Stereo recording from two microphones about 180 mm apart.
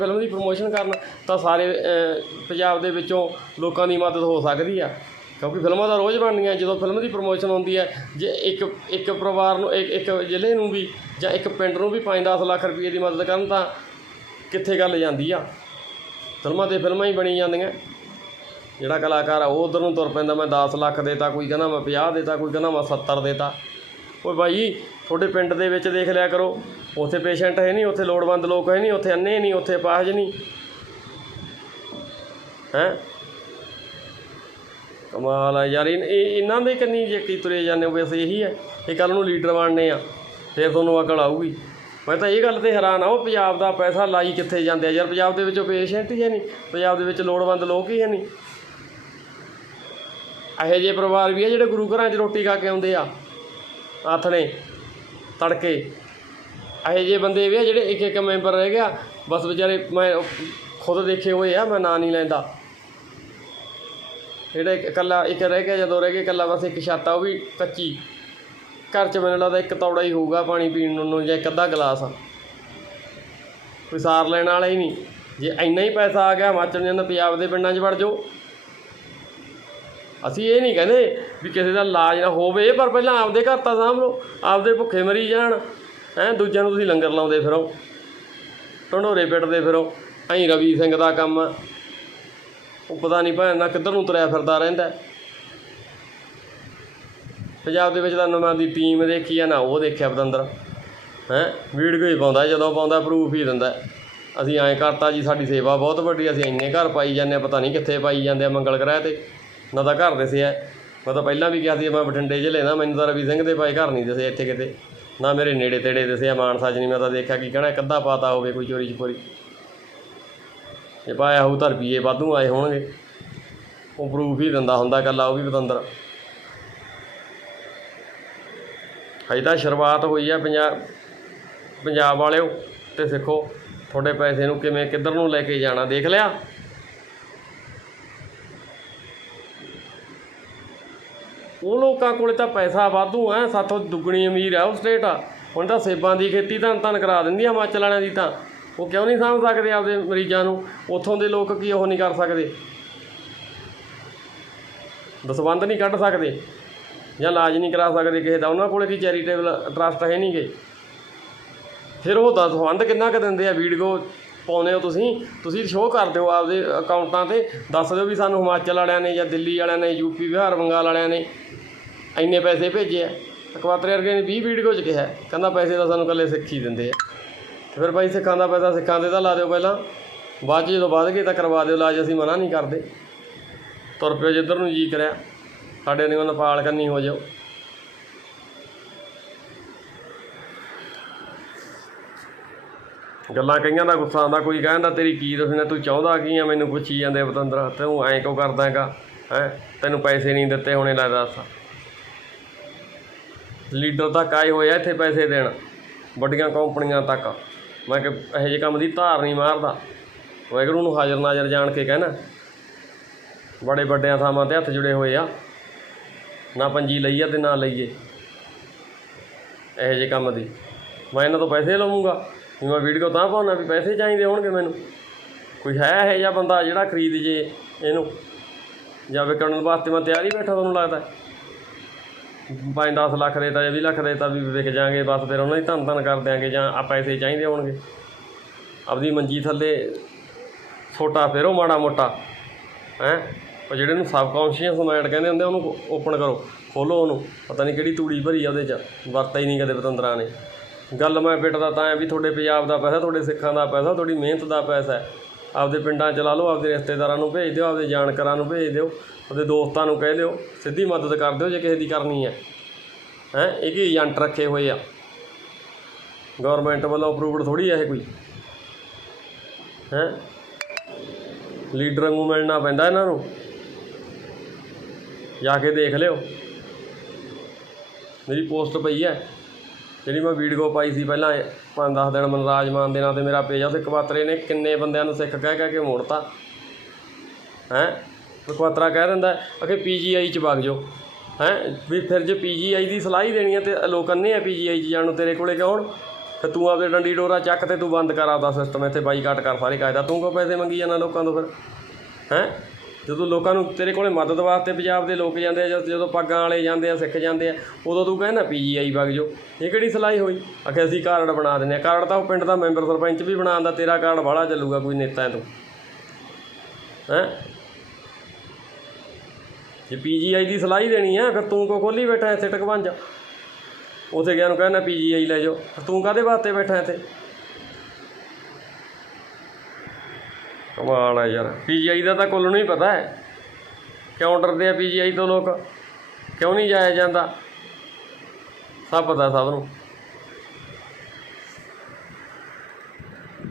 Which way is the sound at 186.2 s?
Centre (ahead or behind).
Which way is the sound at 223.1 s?
10° left (ahead or behind).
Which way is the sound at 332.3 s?
25° right (ahead or behind).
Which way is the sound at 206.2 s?
25° right (ahead or behind).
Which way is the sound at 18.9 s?
5° right (ahead or behind).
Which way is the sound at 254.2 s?
5° left (ahead or behind).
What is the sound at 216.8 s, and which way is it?
A man's voice, 10° left (ahead or behind).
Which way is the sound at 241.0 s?
25° right (ahead or behind).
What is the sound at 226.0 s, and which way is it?
A man's voice, 10° left (ahead or behind).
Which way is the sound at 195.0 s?
10° left (ahead or behind).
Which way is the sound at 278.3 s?
5° left (ahead or behind).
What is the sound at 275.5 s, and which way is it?
Speech, 25° right (ahead or behind).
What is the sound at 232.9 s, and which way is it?
A man's voice, 10° left (ahead or behind).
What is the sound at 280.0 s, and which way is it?
Speech, 25° right (ahead or behind).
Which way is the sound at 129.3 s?
5° left (ahead or behind).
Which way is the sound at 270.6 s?
55° right (ahead or behind).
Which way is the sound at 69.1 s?
5° right (ahead or behind).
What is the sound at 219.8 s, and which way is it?
A man's voice, 10° left (ahead or behind).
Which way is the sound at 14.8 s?
5° right (ahead or behind).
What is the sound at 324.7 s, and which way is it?
Speech, 10° left (ahead or behind).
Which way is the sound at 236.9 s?
10° left (ahead or behind).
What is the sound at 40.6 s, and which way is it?
A man's voice, centre (ahead or behind).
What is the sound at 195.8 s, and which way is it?
A man's voice, 25° right (ahead or behind).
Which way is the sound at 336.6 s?
10° left (ahead or behind).